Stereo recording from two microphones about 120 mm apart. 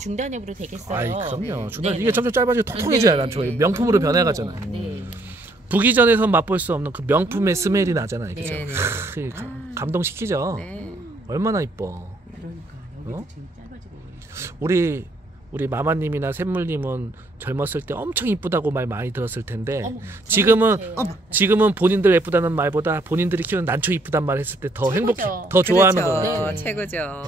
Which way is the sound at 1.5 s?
20° right (ahead or behind).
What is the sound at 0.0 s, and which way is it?
Speech, 75° right (ahead or behind).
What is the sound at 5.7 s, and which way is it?
Speech, 15° right (ahead or behind).